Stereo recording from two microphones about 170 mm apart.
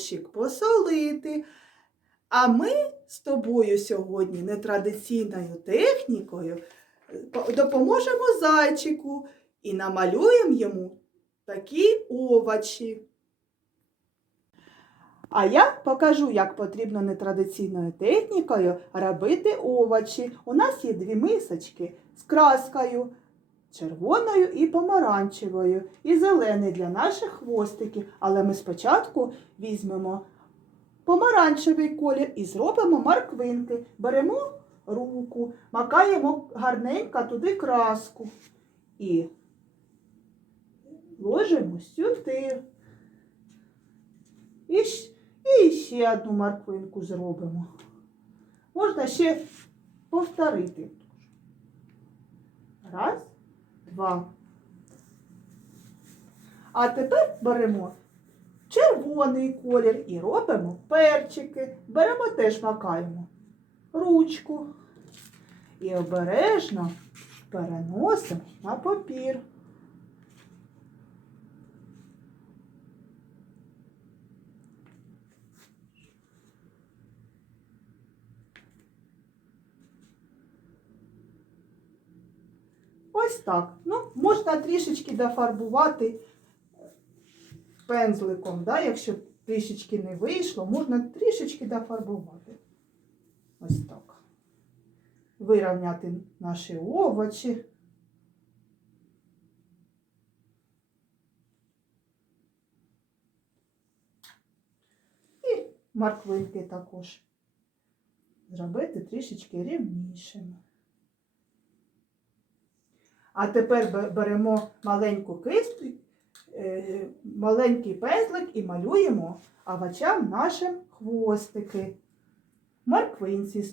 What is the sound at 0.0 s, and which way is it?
Speech, centre (ahead or behind).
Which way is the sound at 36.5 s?
5° right (ahead or behind).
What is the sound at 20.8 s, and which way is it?
A woman's voice, 25° right (ahead or behind).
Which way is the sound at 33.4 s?
15° right (ahead or behind).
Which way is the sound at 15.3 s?
35° right (ahead or behind).